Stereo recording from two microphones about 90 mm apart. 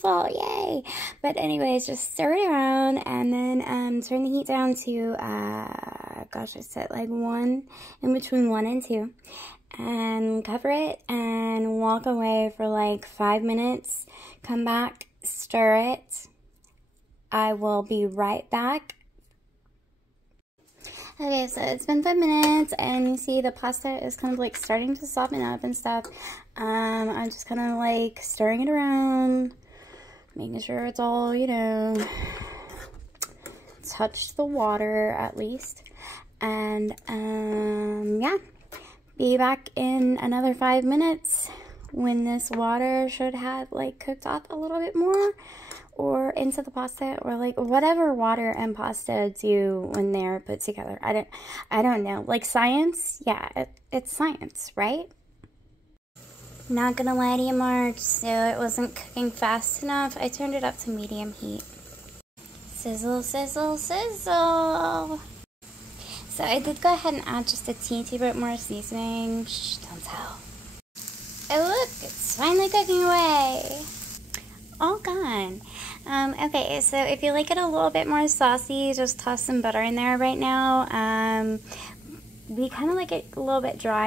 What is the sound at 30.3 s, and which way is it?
Speech, 45° right (ahead or behind).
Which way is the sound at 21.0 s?
35° right (ahead or behind).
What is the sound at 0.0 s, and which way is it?
A woman's voice, 25° right (ahead or behind).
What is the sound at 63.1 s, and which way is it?
A woman's voice, 5° right (ahead or behind).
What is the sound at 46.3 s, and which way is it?
A woman's voice, 35° right (ahead or behind).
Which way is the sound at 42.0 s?
45° right (ahead or behind).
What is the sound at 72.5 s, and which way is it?
A woman's voice, 10° right (ahead or behind).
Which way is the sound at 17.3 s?
30° right (ahead or behind).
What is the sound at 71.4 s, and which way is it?
Stir, 20° right (ahead or behind).